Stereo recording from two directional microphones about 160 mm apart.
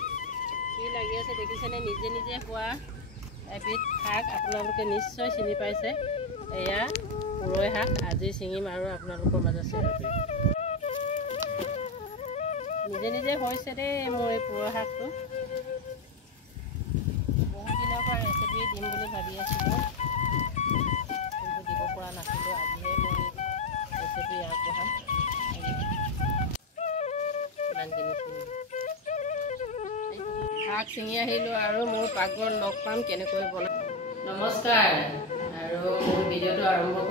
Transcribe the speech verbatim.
কি লাগি আছে দেখিছেনে নিজে নিজে হোৱা এবিধ শাক আপোনালোকে নিশ্চয় চিনি পাইছে এয়া পুৰৈ শাক আজি চিঙিম আৰু আপোনালোকৰ মাজত শ্বেয়াৰ কৰিম নিজে নিজে হৈছে দেই মোৰ এই পুৰৈ শাকটো বহুত দিনৰ পৰা ৰেচিপি দিম বুলি ভাবি আছিলোঁ কিন্তু দিব পৰা নাছিলোঁ আজিহে মই ৰেচিপি আগবঢ়াম শাক চিঙি আহিলোঁ আৰু মোৰ পাকঘৰত লগ পাম কেনেকৈ বনাম নমস্কাৰ আৰু মোৰ ভিডিঅ'টো আৰম্ভ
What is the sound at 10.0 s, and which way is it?
Music, 45° left (ahead or behind).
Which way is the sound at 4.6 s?
40° left (ahead or behind).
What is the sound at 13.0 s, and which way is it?
Speech, 20° left (ahead or behind).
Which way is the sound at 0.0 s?
50° left (ahead or behind).